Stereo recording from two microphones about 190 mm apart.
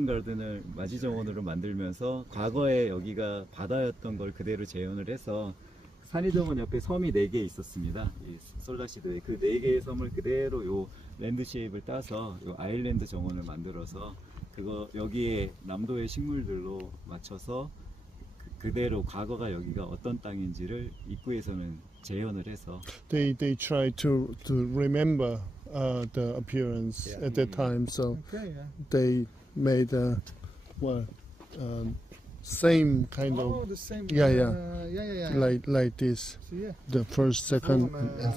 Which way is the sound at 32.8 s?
10° right (ahead or behind).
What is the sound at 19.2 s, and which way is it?
Speech, 35° right (ahead or behind).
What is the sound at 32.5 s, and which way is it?
Speech, 10° left (ahead or behind).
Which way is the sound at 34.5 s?
55° right (ahead or behind).